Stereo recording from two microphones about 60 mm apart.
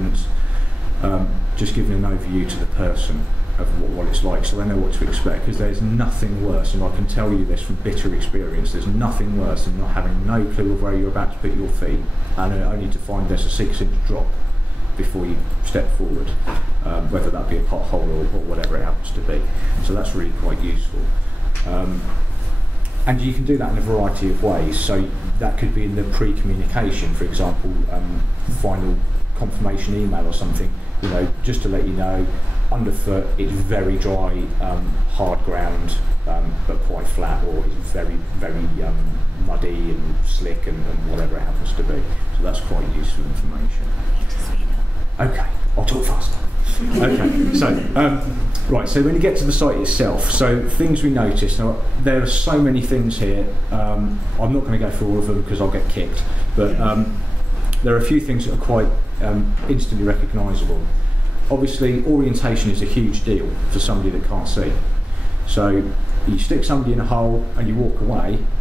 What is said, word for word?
Um, just giving an overview to the person of what, what it's like, so they know what to expect, because there's nothing worse, and I can tell you this from bitter experience, there's nothing worse than not having no clue of where you're about to put your feet and only to find there's a six inch drop before you step forward, um, whether that be a pothole or, or whatever it happens to be. So that's really quite useful. Um, and you can do that in a variety of ways. So that could be in the pre-communication, for example, um, final confirmation email or something, you know, just to let you know, underfoot it's very dry, um, hard ground, um, but quite flat, or it's very, very um, muddy and slick and, and whatever it happens to be. So that's quite useful information. Okay, I'll talk faster. Okay, so um, right, so when you get to the site itself, so things we noticed. Now there are so many things here. Um, I'm not going to go through all of them because I'll get kicked. But um, there are a few things that are quite um, instantly recognisable. Obviously, orientation is a huge deal for somebody that can't see. So you stick somebody in a hole and you walk away.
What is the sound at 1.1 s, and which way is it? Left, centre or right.
Speech, centre.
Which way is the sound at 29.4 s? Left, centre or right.
Right.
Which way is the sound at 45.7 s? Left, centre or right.
Right.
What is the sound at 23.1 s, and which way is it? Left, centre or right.
Speech, right.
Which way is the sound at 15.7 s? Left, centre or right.
Right.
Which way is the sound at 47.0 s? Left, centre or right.
Centre.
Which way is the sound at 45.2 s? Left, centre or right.
Right.